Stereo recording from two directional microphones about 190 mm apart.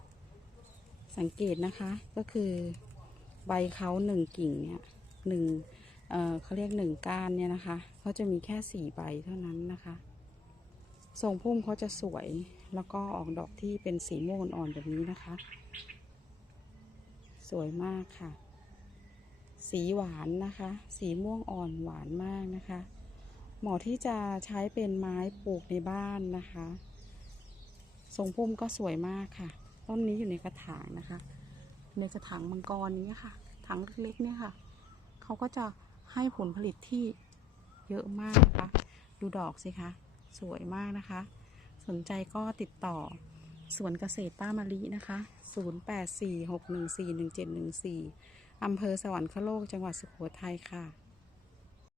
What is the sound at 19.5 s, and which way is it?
A woman's voice, 5° left (ahead or behind).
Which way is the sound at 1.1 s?
Centre (ahead or behind).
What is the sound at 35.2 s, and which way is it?
Speech, 15° right (ahead or behind).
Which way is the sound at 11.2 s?
Centre (ahead or behind).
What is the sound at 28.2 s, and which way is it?
A woman's voice, centre (ahead or behind).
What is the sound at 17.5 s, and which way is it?
A woman's voice, 5° left (ahead or behind).